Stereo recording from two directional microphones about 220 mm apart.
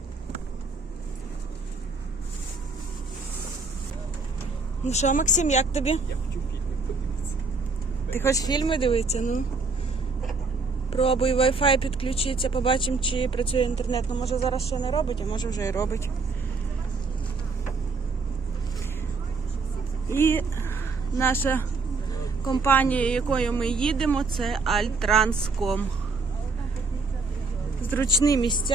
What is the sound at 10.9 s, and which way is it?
Speech, 25° left (ahead or behind).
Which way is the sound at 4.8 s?
30° left (ahead or behind).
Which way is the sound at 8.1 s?
15° left (ahead or behind).